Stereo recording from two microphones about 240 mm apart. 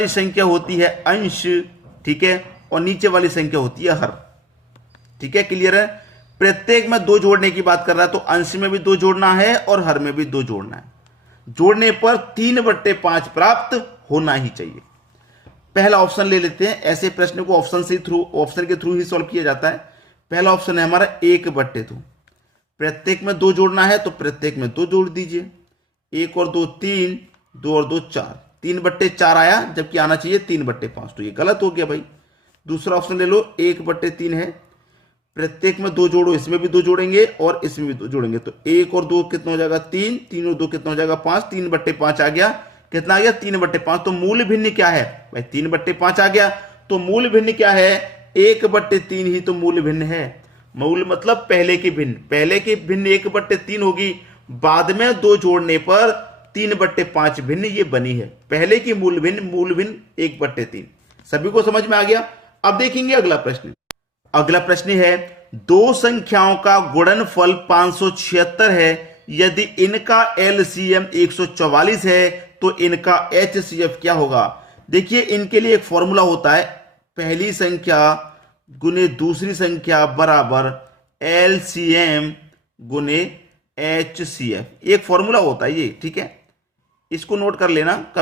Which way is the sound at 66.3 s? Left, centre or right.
Centre.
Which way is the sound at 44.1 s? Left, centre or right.
Centre.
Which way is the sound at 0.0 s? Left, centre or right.
Centre.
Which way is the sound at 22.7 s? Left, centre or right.
Centre.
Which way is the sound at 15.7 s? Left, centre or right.
Centre.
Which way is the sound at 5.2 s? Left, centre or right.
Centre.